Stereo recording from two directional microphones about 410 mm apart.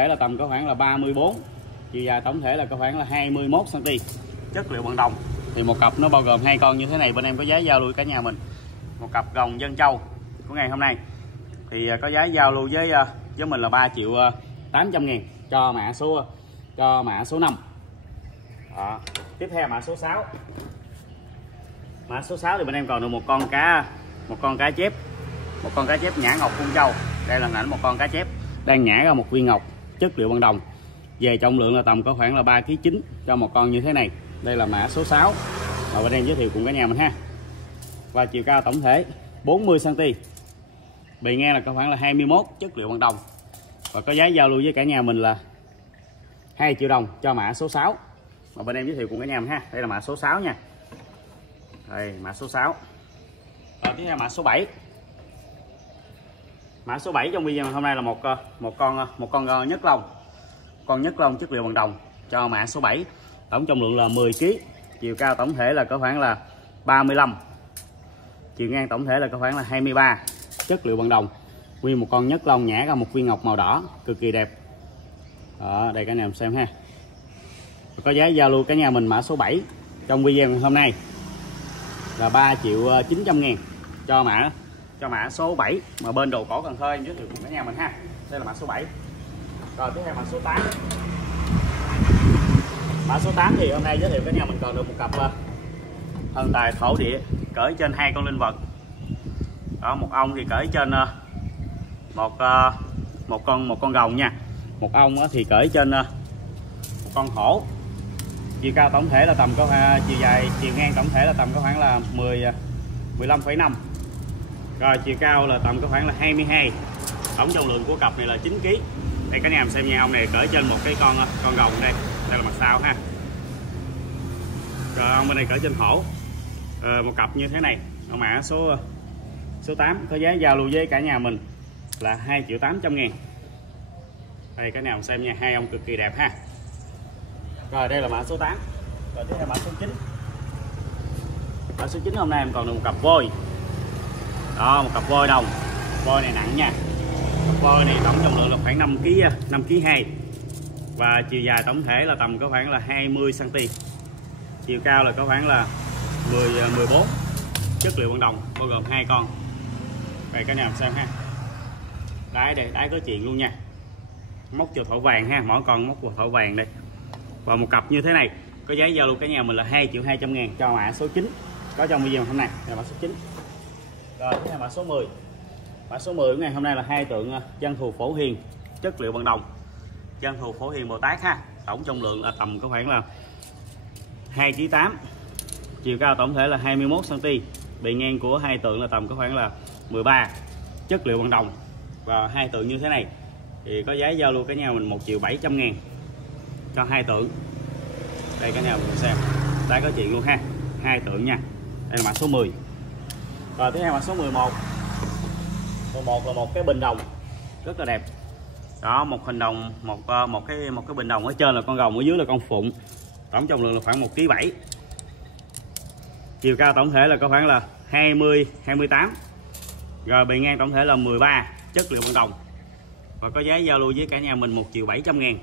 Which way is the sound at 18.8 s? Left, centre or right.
Centre.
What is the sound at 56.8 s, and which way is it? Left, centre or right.
A man's voice, centre.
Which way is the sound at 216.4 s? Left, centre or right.
Right.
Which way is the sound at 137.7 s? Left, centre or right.
Centre.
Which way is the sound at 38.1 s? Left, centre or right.
Centre.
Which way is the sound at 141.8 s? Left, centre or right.
Centre.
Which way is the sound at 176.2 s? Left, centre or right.
Centre.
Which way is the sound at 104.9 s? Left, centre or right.
Centre.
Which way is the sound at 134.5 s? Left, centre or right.
Centre.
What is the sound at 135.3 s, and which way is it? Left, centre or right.
Speech, centre.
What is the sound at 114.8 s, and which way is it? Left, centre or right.
Speech, right.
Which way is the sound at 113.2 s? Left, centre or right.
Centre.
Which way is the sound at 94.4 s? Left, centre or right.
Centre.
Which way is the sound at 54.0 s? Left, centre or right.
Centre.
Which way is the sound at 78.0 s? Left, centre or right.
Centre.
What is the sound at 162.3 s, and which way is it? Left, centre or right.
Speech, centre.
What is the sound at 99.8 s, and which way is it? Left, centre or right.
A man's voice, centre.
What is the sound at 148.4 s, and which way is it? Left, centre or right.
Speech, centre.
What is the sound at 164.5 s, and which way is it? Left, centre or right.
A man's voice, centre.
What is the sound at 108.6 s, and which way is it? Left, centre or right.
Speech, centre.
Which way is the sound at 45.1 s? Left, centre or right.
Centre.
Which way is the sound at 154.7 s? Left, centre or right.
Right.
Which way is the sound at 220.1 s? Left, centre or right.
Right.